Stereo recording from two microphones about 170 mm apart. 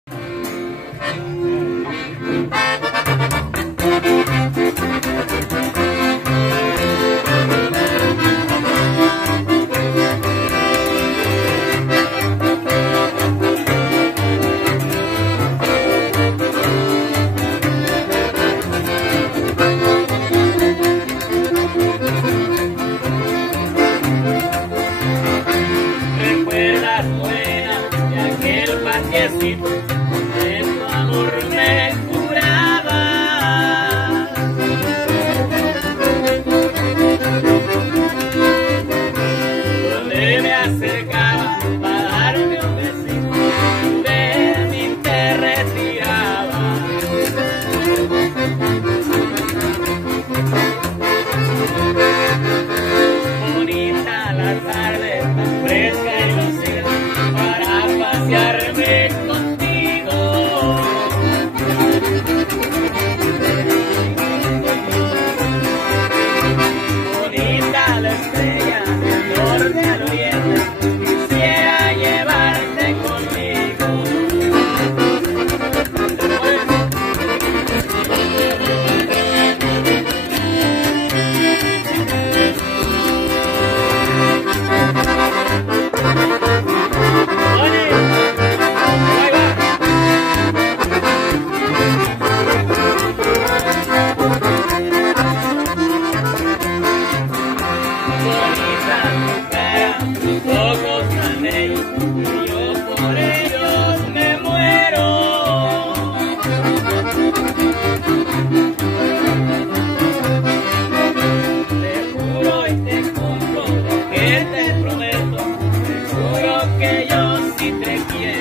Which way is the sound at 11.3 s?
Centre (ahead or behind).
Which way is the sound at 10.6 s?
10° left (ahead or behind).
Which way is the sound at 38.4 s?
20° left (ahead or behind).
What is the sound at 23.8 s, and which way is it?
Accordion, 20° left (ahead or behind).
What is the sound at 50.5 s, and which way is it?
Music, 20° left (ahead or behind).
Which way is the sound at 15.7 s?
10° left (ahead or behind).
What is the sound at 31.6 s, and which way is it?
Music, centre (ahead or behind).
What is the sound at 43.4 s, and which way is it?
Music, 20° left (ahead or behind).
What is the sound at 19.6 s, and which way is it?
Music, 15° left (ahead or behind).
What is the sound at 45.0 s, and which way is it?
Music, centre (ahead or behind).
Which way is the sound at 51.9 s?
15° left (ahead or behind).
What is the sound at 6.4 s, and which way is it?
Accordion, 15° left (ahead or behind).